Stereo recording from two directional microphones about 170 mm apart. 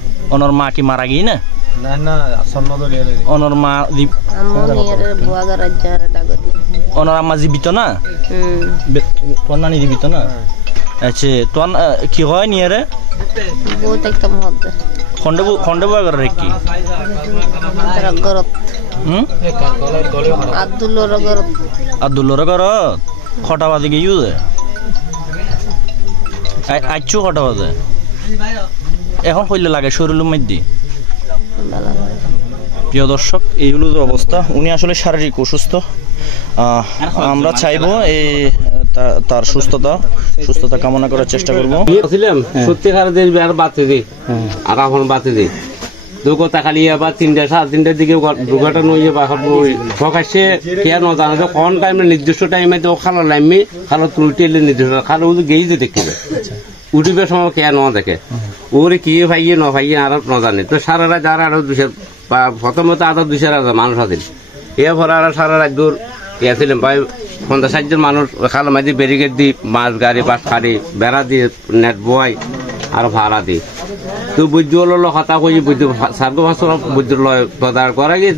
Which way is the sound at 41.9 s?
30° right (ahead or behind).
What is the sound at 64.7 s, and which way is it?
A man's voice, 10° right (ahead or behind).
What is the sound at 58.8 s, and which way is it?
A man's voice, 15° right (ahead or behind).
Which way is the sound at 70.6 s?
15° right (ahead or behind).